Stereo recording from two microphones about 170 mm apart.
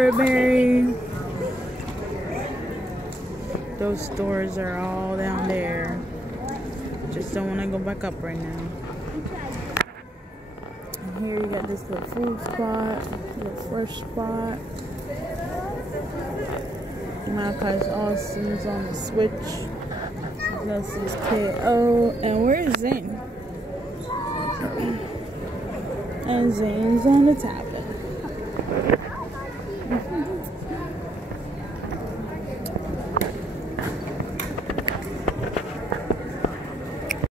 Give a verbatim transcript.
Strawberry. Those stores are all down there. Just don't want to go back up right now. And here you got this little food spot, little fresh spot. Malachi's Awesome's on the Switch. This is K O. And where's Zane? And Zane's on the tablet.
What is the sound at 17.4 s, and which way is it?
A woman's voice, 25° right (ahead or behind).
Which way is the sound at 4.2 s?
10° right (ahead or behind).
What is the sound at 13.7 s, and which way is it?
A woman's voice, 25° right (ahead or behind).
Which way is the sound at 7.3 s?
10° right (ahead or behind).